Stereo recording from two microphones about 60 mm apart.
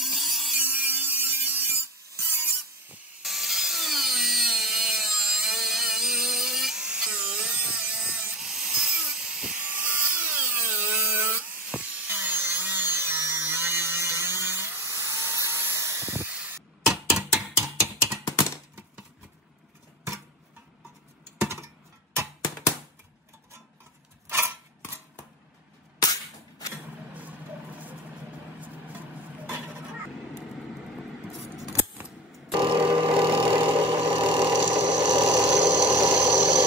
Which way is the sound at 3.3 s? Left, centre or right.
Centre.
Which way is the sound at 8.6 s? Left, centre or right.
Centre.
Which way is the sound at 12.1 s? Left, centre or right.
Right.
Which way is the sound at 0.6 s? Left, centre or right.
Right.